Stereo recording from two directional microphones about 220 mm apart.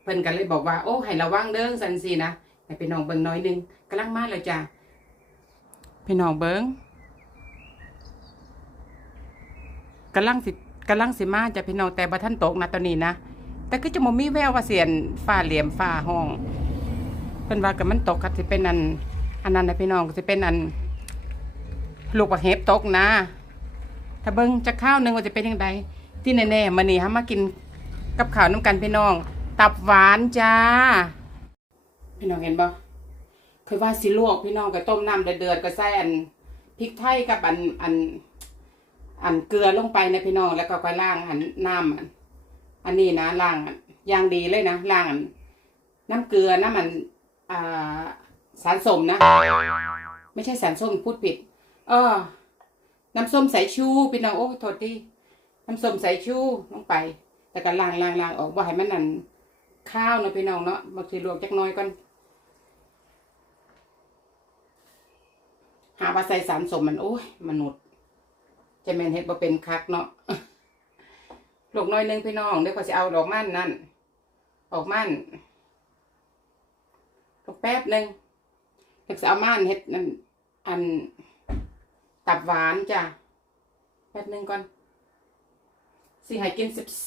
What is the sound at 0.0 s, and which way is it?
Speech, 5° left (ahead or behind).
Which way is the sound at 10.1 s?
Centre (ahead or behind).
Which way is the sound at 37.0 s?
25° left (ahead or behind).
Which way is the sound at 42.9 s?
25° left (ahead or behind).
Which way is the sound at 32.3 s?
30° left (ahead or behind).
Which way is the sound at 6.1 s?
Centre (ahead or behind).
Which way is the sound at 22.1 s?
Centre (ahead or behind).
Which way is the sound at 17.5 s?
Centre (ahead or behind).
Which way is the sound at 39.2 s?
25° left (ahead or behind).